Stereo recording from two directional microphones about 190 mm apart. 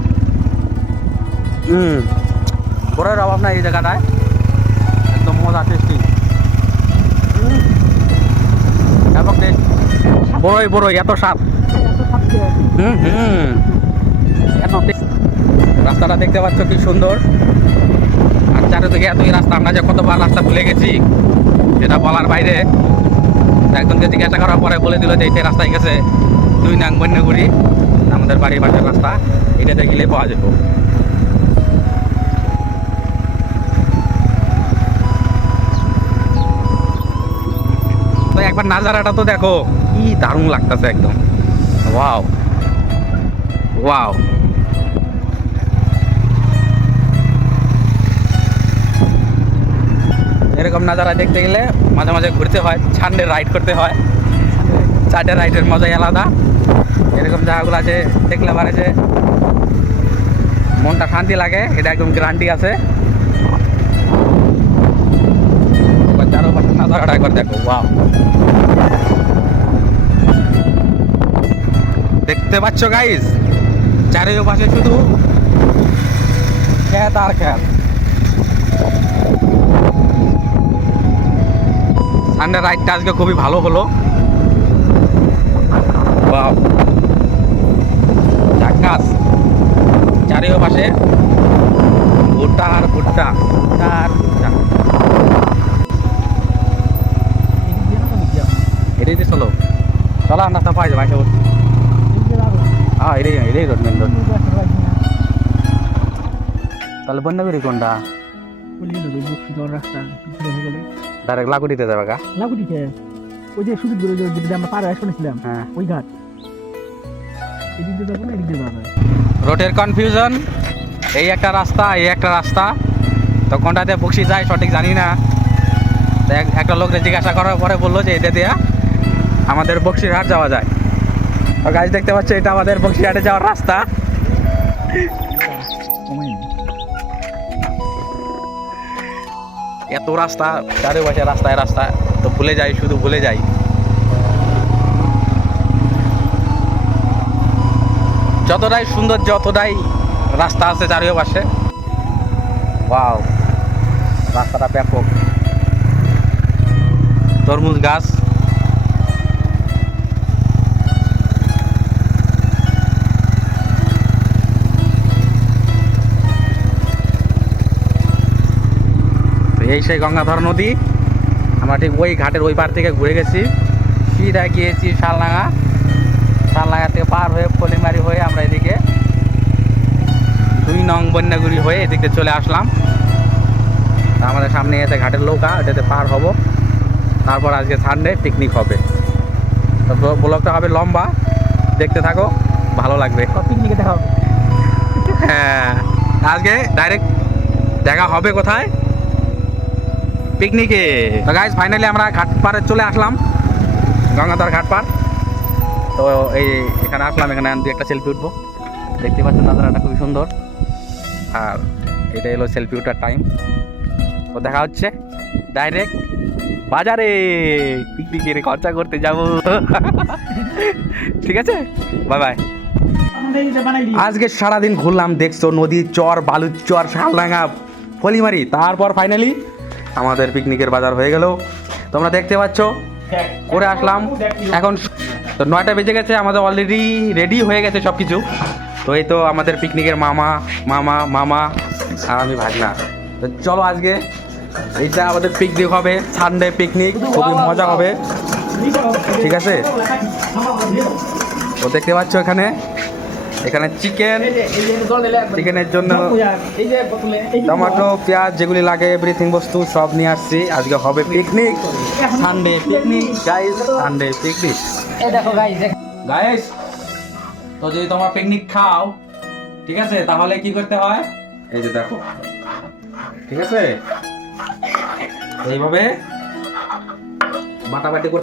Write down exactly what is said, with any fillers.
হুম বড়ের অভাব নাই এই জায়গাটায়, একদম মজা টেস্টি এবং বড়ই বড়ই এত স্বাদ। হুম হুম এত রাস্তাটা দেখতে পাচ্ছ কি সুন্দর, আর চারিদিকে এতই রাস্তা। আমরা যে কতবার রাস্তা ভুলে গেছি সেটা বলার বাইরে। একজনকে জিজ্ঞাসা করার পরে বলে দিল যে এই রাস্তায় গেছে দুই নাং বন্যগুড়ি, আমাদের বাড়ির পাশের রাস্তা, এটাতে গেলে পাওয়া যেত। তো একবার নাজারাটা তো দেখো কি দারুণ লাগতেছে একদম। ওয়াও ওয়াও এরকম নাজারা দেখতে গেলে মাঝে মাঝে ঘুরতে হয়, ছান্ডে রাইড করতে হয়। চারটে রাইডের মজাই আলাদা। এরকম জায়গাগুলো আছে দেখলে পারে যে মনটা শান্তি লাগে, এটা একদম গ্যারান্টি আছে। চারপাশে নাজারাটা একবার দেখো, ওয়াও দেখতে পাচ্ছ গাইস, চারিপাশে শুধু খেত আর খেত। সানডে রাইডটা আজকে খুবই ভালো হলো। ওয়াও ঝাকাস, চারিপাশে ভুট্টা আর ভুট্টা আর ভুট্টা। এটাই যে চলো চলো আমরা তো পাই যাবো এসে বলছি। হ্যাঁ এটাই এটাই রোড মেন রোড। তাহলে বন্যগুড়ি কোনটা? ডাইরেক্ট লাগুটিতে যাবে গা? লাগুটিতে ওই যে সুযোগ আমরা পার শুনেছিলাম, হ্যাঁ ওই ঘাট। এদিক দিয়ে যাবো না এদিক দিয়ে যাবো? রোডের কনফিউশন, এই একটা রাস্তা এই একটা রাস্তা, তো কোনটাতে বক্সি যায় সঠিক জানি না। একটা লোককে জিজ্ঞাসা করার পরে বললো যে এটা দিয়া আমাদের বক্সিরহাট যাওয়া যায়। তো গাছ দেখতে পাচ্ছ এটা আমাদের বক্সিরহাটে যাওয়ার রাস্তা। এত রাস্তা, চারিপাশে রাস্তায় রাস্তা, তো ভুলে যাই, শুধু ভুলে যাই। যতটাই সুন্দর যতটাই রাস্তা আছে চারিপাশে। ওয়াও রাস্তাটা ব্যাপক। তরমুজ গাছ, এই সেই গঙ্গাধর নদী। আমরা ঠিক ওই ঘাটের ওই পার থেকে ঘুরে গেছি, সিধা গিয়েছি শালডাঙ্গা, শালডাঙ্গা থেকে পার হয়ে ফলিমারি হয়ে আমরা এদিকে দুই নং বন্যাগুড়ি হয়ে এদিকে চলে আসলাম। আমাদের সামনে এসে ঘাটের নৌকা, এটাতে পার হব। তারপর আজকে সানডে পিকনিক হবে। তো ব্লগটা হবে লম্বা, দেখতে থাকো, ভালো লাগবে। পিকনিকে দেখা হবে। হ্যাঁ আজকে ডাইরেক্ট দেখা হবে কোথায়? পিকনিকে। তো গাইস ফাইনালি আমরা ঘাট পাড়ে চলে আসলাম, গঙ্গাধর ঘাট পাড়। তো এই এখানে আসলাম, এখানে দু একটা সেলফি উঠবো। দেখতে পাচ্ছেন নাজারাটা খুবই সুন্দর, আর এটা হলো সেলফি উঠার টাইম। তো দেখা হচ্ছে ডাইরেক্ট বাজারে পিকনিকের খরচা করতে যাব। ঠিক আছে, বাই বাই। আজকে সারাদিন ঘুরলাম, দেখছো নদীর চর, বালুর চর, শালডাঙ্গা, ফলিমারি। তারপর ফাইনালি আমাদের পিকনিকের বাজার হয়ে গেল। তোমরা দেখতে পাচ্ছ করে আসলাম। এখন তো নয়টা বেজে গেছে, আমাদের অলরেডি রেডি হয়ে গেছে সব কিছু। তো এই তো আমাদের পিকনিকের মামা মামা মামা আর আমি ভাগনা। তো চলো আজকে এইটা আমাদের পিকনিক হবে, সানডে পিকনিক, খুবই মজা হবে। ঠিক আছে, তো দেখতে পাচ্ছ এখানে এখানে চিকেন, চিকেনের জন্য টমেটো, পেঁয়াজ যেগুলি লাগে এভরিথিং বস্তু সব নিয়ে আসছি। আজকে হবে picnic, Sunday picnic guys, Sunday picnic. এই দেখো গাইস গাইস তো যদি তোমরা পিকনিক খাও, ঠিক আছে, তাহলে কি করতে হয়? এই যে দেখো, ঠিক আছে, এইভাবে বাটাবাটি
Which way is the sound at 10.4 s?
20° right (ahead or behind).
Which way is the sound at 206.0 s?
Centre (ahead or behind).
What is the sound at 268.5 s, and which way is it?
Speech, 30° left (ahead or behind).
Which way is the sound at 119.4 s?
Centre (ahead or behind).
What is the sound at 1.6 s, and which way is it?
Speech, 15° left (ahead or behind).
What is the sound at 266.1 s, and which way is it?
Speech, 25° left (ahead or behind).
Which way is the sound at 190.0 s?
5° left (ahead or behind).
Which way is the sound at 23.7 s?
5° left (ahead or behind).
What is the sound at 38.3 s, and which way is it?
Speech, centre (ahead or behind).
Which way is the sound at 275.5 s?
25° left (ahead or behind).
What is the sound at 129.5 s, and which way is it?
Speech, 5° left (ahead or behind).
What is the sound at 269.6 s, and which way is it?
Speech, 40° left (ahead or behind).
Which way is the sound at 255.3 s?
10° left (ahead or behind).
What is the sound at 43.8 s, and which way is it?
Speech, centre (ahead or behind).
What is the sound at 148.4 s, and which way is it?
Speech, 10° left (ahead or behind).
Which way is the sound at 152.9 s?
10° right (ahead or behind).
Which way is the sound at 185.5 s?
5° left (ahead or behind).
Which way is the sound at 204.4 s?
Centre (ahead or behind).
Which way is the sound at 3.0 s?
10° left (ahead or behind).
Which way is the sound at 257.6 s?
15° left (ahead or behind).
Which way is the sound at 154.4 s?
Centre (ahead or behind).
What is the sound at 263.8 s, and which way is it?
Speech, 15° left (ahead or behind).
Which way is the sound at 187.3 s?
5° left (ahead or behind).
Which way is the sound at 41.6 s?
Centre (ahead or behind).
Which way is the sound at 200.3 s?
Centre (ahead or behind).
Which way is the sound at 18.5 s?
Centre (ahead or behind).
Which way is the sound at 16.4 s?
10° left (ahead or behind).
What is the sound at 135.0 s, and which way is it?
Speech, 5° left (ahead or behind).